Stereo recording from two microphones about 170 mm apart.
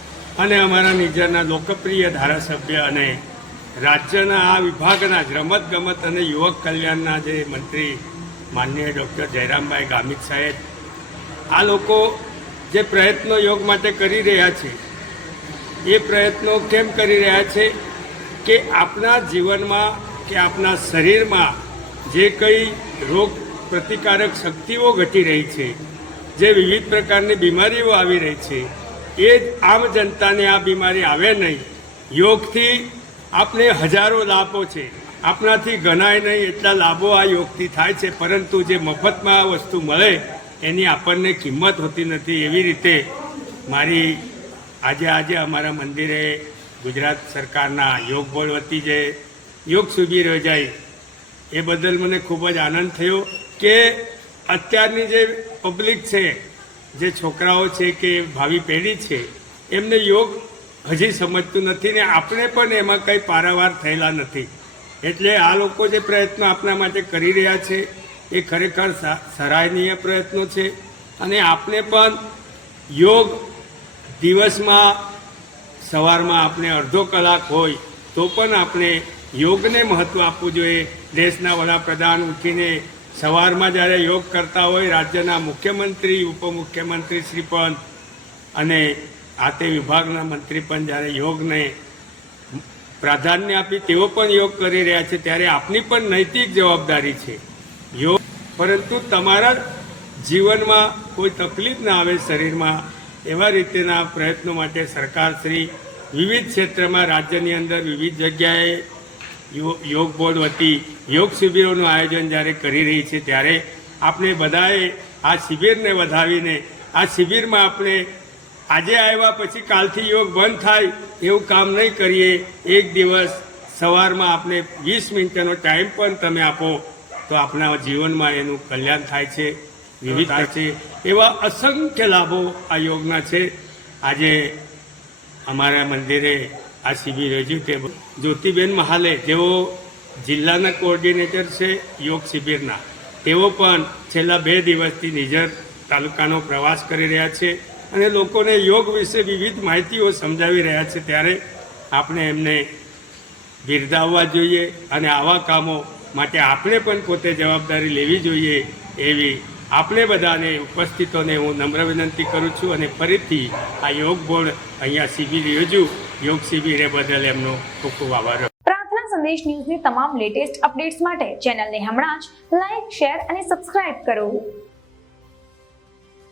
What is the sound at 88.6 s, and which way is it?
A man's voice, 45° right (ahead or behind).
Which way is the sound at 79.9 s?
55° right (ahead or behind).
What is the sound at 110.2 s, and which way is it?
A man's voice, 45° right (ahead or behind).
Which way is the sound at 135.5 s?
50° right (ahead or behind).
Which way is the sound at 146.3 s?
50° right (ahead or behind).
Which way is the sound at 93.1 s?
45° right (ahead or behind).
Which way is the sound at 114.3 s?
45° right (ahead or behind).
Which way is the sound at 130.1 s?
50° right (ahead or behind).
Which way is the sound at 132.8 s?
55° right (ahead or behind).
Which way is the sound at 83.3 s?
45° right (ahead or behind).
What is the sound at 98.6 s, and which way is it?
A man's voice, 50° right (ahead or behind).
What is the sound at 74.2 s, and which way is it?
A man's voice, 50° right (ahead or behind).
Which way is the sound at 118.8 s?
50° right (ahead or behind).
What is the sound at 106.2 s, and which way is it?
A man's voice, 45° right (ahead or behind).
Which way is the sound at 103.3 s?
50° right (ahead or behind).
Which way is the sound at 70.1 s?
45° right (ahead or behind).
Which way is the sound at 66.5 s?
55° right (ahead or behind).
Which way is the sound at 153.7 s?
45° right (ahead or behind).